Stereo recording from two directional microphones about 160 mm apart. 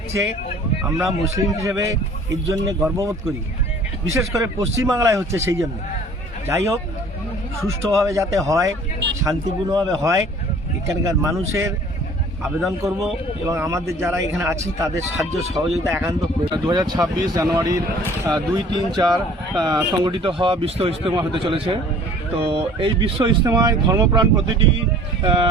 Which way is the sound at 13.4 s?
20° right (ahead or behind).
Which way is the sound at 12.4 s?
Centre (ahead or behind).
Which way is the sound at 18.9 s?
25° right (ahead or behind).